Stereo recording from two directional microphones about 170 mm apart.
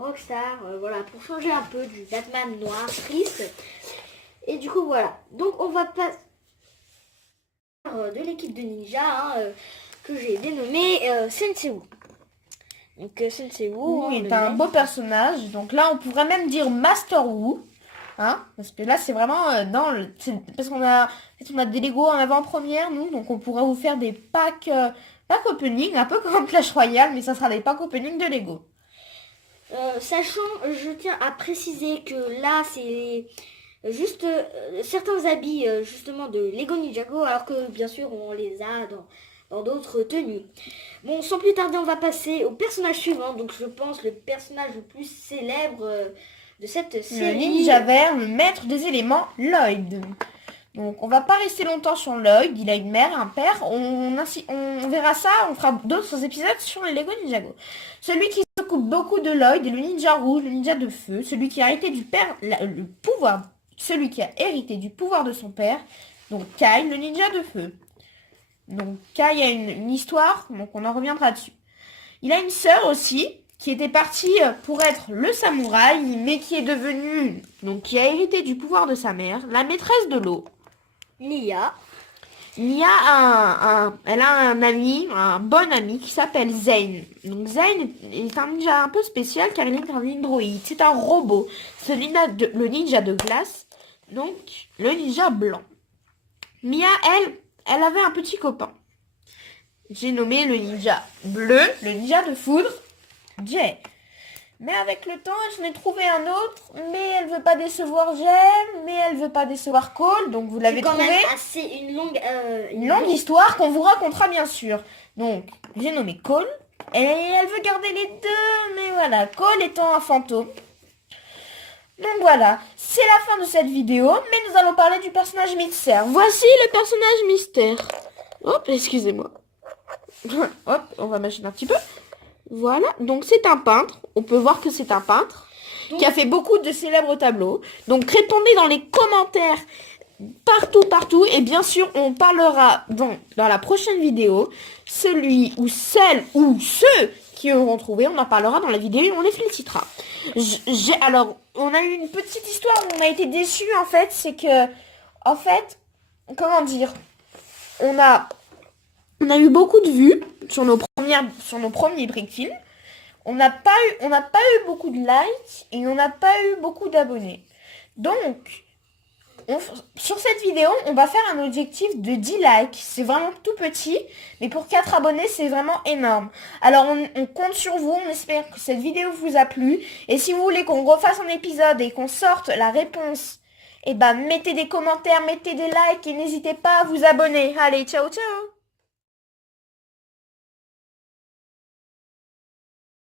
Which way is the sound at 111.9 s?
35° right (ahead or behind).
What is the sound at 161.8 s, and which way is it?
Speech, 35° left (ahead or behind).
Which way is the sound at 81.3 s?
25° right (ahead or behind).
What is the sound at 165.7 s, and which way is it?
A woman's voice, 35° left (ahead or behind).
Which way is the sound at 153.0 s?
40° left (ahead or behind).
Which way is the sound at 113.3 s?
30° left (ahead or behind).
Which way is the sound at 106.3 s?
25° left (ahead or behind).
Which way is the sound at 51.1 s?
35° left (ahead or behind).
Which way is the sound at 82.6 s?
35° left (ahead or behind).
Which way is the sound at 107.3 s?
30° left (ahead or behind).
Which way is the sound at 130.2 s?
30° left (ahead or behind).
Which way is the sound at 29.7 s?
30° right (ahead or behind).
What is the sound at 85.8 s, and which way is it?
Speech, 35° left (ahead or behind).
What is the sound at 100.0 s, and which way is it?
Speech, 35° left (ahead or behind).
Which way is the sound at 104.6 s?
35° left (ahead or behind).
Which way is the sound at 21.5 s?
30° left (ahead or behind).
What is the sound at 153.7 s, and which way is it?
A woman's voice, 25° left (ahead or behind).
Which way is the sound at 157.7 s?
35° left (ahead or behind).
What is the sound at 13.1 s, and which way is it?
Speech, 30° right (ahead or behind).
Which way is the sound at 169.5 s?
40° left (ahead or behind).